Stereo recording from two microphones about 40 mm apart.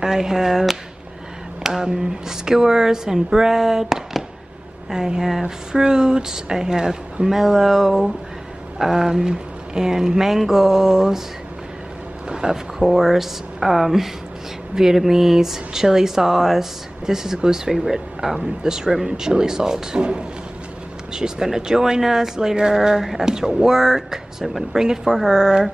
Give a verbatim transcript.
I have um, skewers and bread. I have fruits. I have pomelo um, and mangoes. Of course, um, Vietnamese chili sauce. This is Gu's favorite, um, the shrimp chili salt. She's gonna join us later after work, so I'm gonna bring it for her.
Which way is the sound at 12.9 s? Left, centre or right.
Centre.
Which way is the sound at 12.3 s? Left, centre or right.
Centre.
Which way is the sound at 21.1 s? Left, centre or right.
Centre.